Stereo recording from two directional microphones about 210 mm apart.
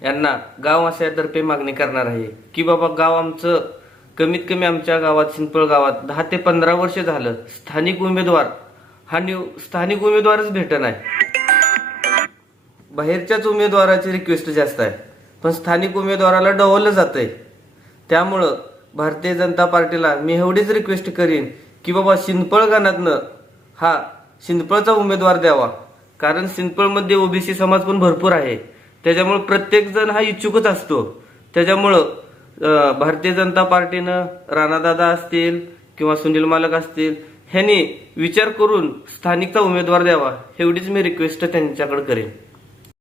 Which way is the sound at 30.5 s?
Centre (ahead or behind).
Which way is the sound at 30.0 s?
5° left (ahead or behind).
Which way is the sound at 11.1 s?
45° right (ahead or behind).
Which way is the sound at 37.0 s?
5° right (ahead or behind).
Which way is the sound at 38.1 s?
5° left (ahead or behind).